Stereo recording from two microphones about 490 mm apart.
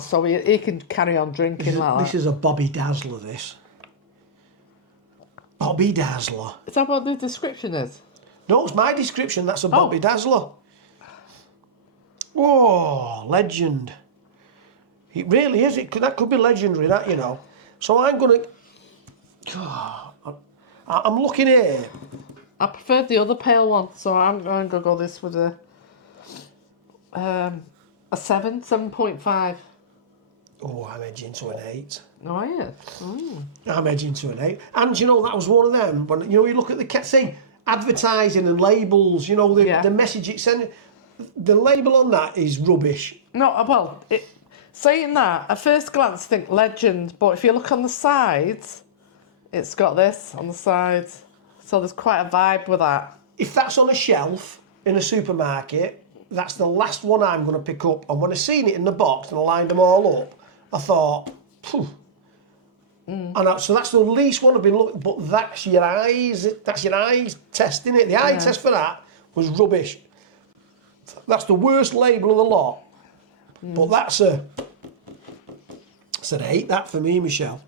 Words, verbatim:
so he, he can carry on drinking this is, like this that. This is a Bobby Dazzler, this. Bobby Dazzler. Is that what the description is? No, it's my description. That's a Bobby oh. Dazzler. Oh, legend. It really is. It could, that could be legendary, that, you know. So I'm going to... Oh, I'm looking here. I preferred the other pale one, so I'm going to go this with a... Um, a seven, seven point five. Oh, I'm edging to an eight. Oh, are you? Mm. I'm edging to an eight. And, you know, that was one of them. When, you know, you look at the... See, advertising and labels, you know, the, yeah. the message it sends... The label on that is rubbish. No, well, it, saying that, at first glance, I think legend, but if you look on the sides, it's got this on the sides. So there's quite a vibe with that. If that's on a shelf in a supermarket, that's the last one I'm going to pick up. And when I seen it in the box and I lined them all up, I thought, phew. Mm. And I, so that's the least one I've been looking, but that's your eyes, that's your eyes testing it. The eye yeah. test for that was rubbish. That's the worst label of the lot. Mm. But that's a... It's an eight, that, for me, Michelle.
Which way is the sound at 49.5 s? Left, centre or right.
Left.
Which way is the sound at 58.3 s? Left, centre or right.
Right.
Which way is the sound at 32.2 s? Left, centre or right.
Left.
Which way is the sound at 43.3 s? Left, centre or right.
Left.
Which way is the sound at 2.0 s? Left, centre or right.
Right.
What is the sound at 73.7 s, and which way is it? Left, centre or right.
Speech, right.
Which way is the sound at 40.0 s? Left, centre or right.
Right.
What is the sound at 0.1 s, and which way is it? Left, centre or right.
A woman's voice, left.